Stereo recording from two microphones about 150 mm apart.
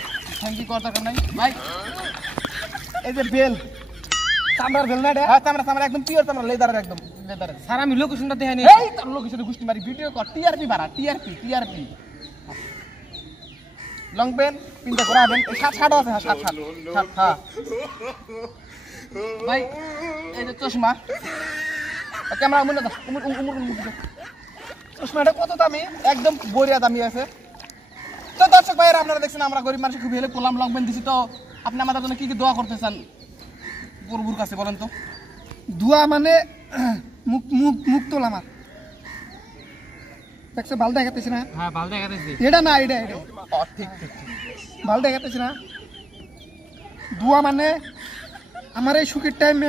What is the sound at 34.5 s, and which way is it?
A man's voice, 15° right (ahead or behind).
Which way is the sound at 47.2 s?
5° right (ahead or behind).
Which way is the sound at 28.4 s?
20° right (ahead or behind).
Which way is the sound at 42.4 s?
5° right (ahead or behind).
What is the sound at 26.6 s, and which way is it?
Speech, 25° right (ahead or behind).